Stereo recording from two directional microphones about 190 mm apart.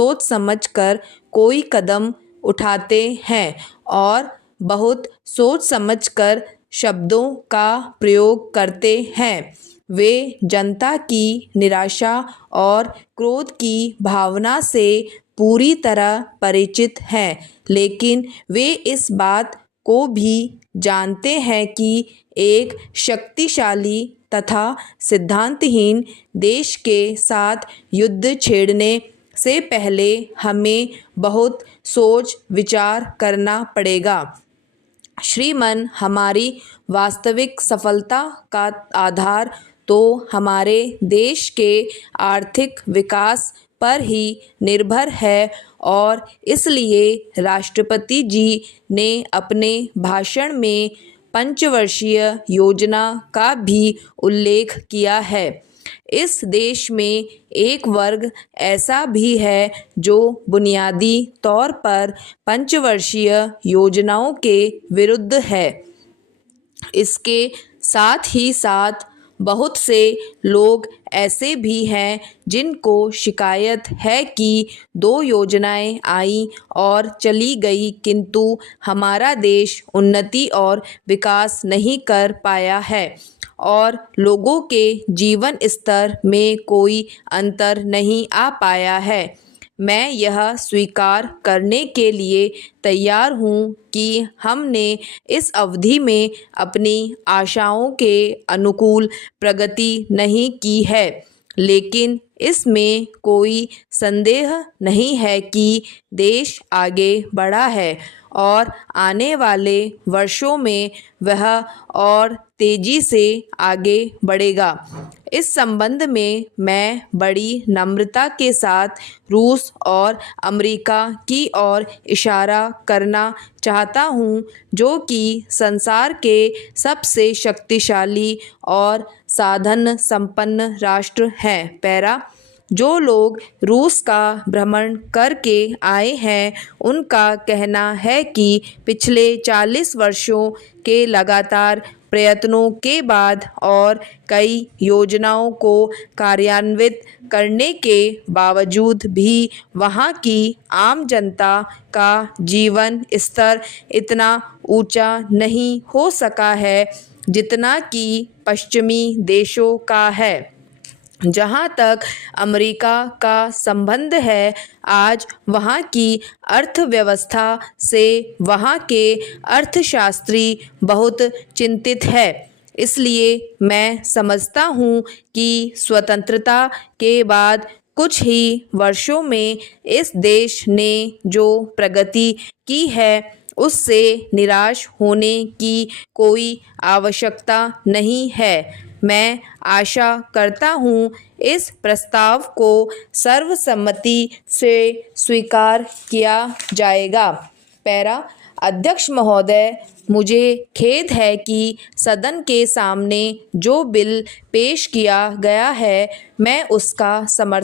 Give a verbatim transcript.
सोच समझकर कोई कदम उठाते हैं और बहुत सोच समझकर शब्दों का प्रयोग करते हैं। वे जनता की निराशा और क्रोध की भावना से पूरी तरह परिचित हैं, लेकिन वे इस बात को भी जानते हैं कि एक शक्तिशाली तथा सिद्धांतहीन देश के साथ युद्ध छेड़ने से पहले हमें बहुत सोच विचार करना पड़ेगा। श्रीमान, हमारी वास्तविक सफलता का आधार तो हमारे देश के आर्थिक विकास पर ही निर्भर है और इसलिए राष्ट्रपति जी ने अपने भाषण में पंचवर्षीय योजना का भी उल्लेख किया है। इस देश में एक वर्ग ऐसा भी है जो बुनियादी तौर पर पंचवर्षीय योजनाओं के विरुद्ध है। इसके साथ ही साथ बहुत से लोग ऐसे भी हैं जिनको शिकायत है कि दो योजनाएं आई और चली गई, किंतु हमारा देश उन्नति और विकास नहीं कर पाया है और लोगों के जीवन स्तर में कोई अंतर नहीं आ पाया है। मैं यह स्वीकार करने के लिए तैयार हूँ कि हमने इस अवधि में अपनी आशाओं के अनुकूल प्रगति नहीं की है, लेकिन इसमें कोई संदेह नहीं है कि देश आगे बढ़ा है और आने वाले वर्षों में वह और तेज़ी से आगे बढ़ेगा। इस संबंध में मैं बड़ी नम्रता के साथ रूस और अमेरिका की ओर इशारा करना चाहता हूँ, जो कि संसार के सबसे शक्तिशाली और साधन संपन्न राष्ट्र हैं। पैरा, जो लोग रूस का भ्रमण करके आए हैं उनका कहना है कि पिछले चालीस वर्षों के लगातार प्रयत्नों के बाद और कई योजनाओं को कार्यान्वित करने के बावजूद भी वहाँ की आम जनता का जीवन स्तर इतना ऊंचा नहीं हो सका है जितना कि पश्चिमी देशों का है। जहाँ तक अमेरिका का संबंध है, आज वहाँ की अर्थव्यवस्था से वहाँ के अर्थशास्त्री बहुत चिंतित है। इसलिए मैं समझता हूँ कि स्वतंत्रता के बाद कुछ ही वर्षों में इस देश ने जो प्रगति की है उससे निराश होने की कोई आवश्यकता नहीं है। मैं आशा करता हूँ इस प्रस्ताव को सर्वसम्मति से स्वीकार किया जाएगा। पैरा, अध्यक्ष महोदय, मुझे खेद है कि सदन के सामने जो बिल पेश किया गया है मैं उसका समर्थन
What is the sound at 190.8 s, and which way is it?
Speech, 25° left (ahead or behind).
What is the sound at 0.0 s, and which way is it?
Speech, 25° left (ahead or behind).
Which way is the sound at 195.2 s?
15° left (ahead or behind).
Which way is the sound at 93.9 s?
35° left (ahead or behind).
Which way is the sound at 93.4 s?
20° left (ahead or behind).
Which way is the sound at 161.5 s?
35° left (ahead or behind).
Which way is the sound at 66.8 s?
30° left (ahead or behind).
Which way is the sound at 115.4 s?
35° left (ahead or behind).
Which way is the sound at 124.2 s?
25° left (ahead or behind).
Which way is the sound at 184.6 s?
40° left (ahead or behind).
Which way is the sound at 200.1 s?
35° left (ahead or behind).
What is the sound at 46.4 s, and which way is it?
A woman's voice, 25° left (ahead or behind).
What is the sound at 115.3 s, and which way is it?
Whispering, 35° left (ahead or behind).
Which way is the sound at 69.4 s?
25° left (ahead or behind).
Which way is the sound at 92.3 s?
35° left (ahead or behind).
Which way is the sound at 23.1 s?
20° left (ahead or behind).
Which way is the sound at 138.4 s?
40° left (ahead or behind).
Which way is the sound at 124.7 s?
35° left (ahead or behind).